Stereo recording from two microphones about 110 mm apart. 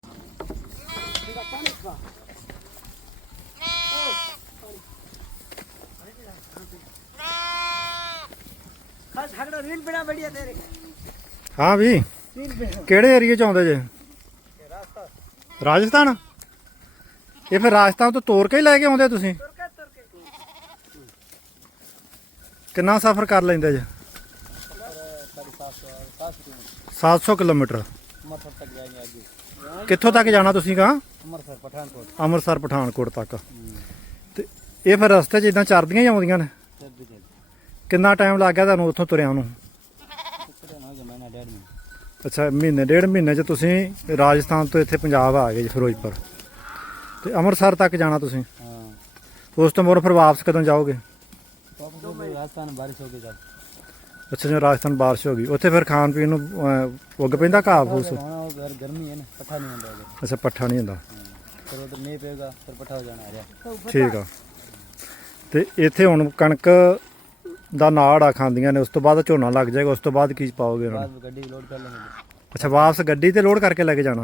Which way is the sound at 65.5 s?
15° right (ahead or behind).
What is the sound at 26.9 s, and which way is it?
Speech, centre (ahead or behind).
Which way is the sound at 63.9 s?
15° right (ahead or behind).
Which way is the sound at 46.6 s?
5° right (ahead or behind).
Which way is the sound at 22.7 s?
5° right (ahead or behind).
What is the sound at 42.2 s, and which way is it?
Speech, 10° right (ahead or behind).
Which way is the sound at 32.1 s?
5° right (ahead or behind).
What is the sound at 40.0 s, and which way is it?
Goat, 15° right (ahead or behind).